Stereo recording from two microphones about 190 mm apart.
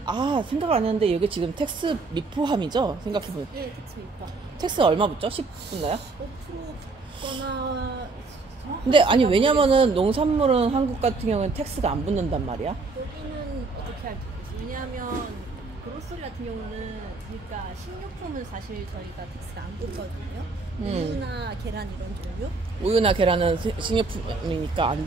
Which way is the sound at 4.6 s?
25° right (ahead or behind).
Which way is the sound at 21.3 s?
60° right (ahead or behind).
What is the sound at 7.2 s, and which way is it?
A woman's voice, 25° right (ahead or behind).